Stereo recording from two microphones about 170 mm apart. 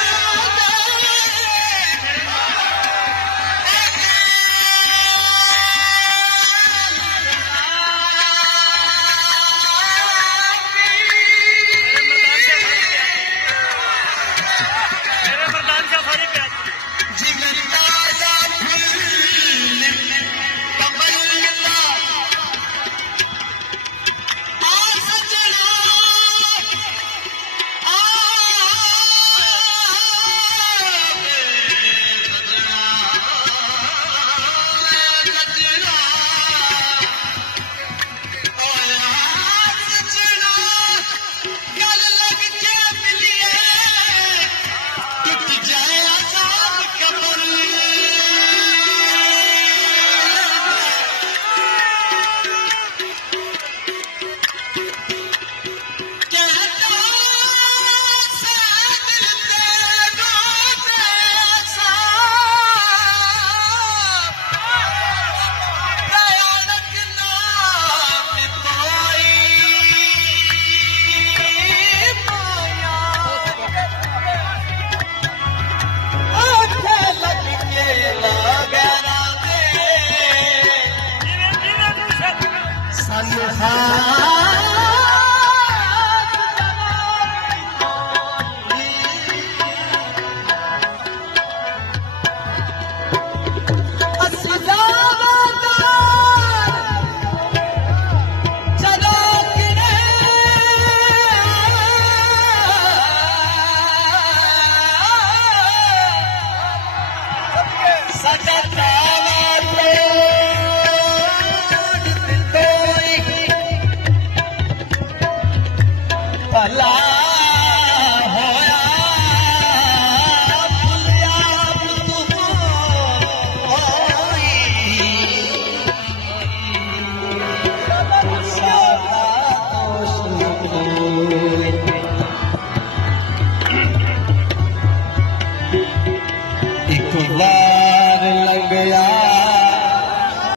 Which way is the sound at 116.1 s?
35° left (ahead or behind).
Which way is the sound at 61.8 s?
20° left (ahead or behind).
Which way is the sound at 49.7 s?
55° left (ahead or behind).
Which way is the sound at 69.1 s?
30° left (ahead or behind).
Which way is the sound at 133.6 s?
30° left (ahead or behind).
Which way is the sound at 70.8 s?
35° left (ahead or behind).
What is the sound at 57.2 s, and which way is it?
Music, 50° left (ahead or behind).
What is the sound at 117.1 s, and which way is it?
Music, 35° left (ahead or behind).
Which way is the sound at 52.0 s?
55° left (ahead or behind).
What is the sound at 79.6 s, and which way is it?
Music, 35° left (ahead or behind).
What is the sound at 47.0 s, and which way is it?
Music, 55° left (ahead or behind).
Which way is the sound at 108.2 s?
40° left (ahead or behind).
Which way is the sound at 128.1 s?
60° left (ahead or behind).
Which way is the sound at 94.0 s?
20° left (ahead or behind).